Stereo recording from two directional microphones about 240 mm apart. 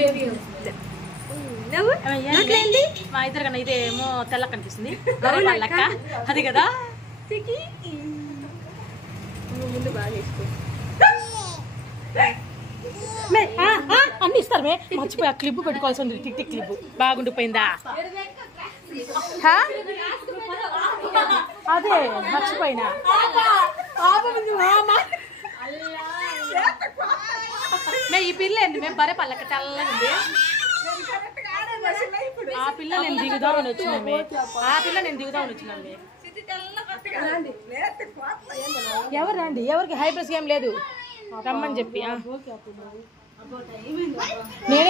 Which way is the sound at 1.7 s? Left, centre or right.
Centre.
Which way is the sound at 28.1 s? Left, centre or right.
Centre.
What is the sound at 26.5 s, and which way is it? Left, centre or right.
Speech, right.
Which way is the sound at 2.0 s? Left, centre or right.
Centre.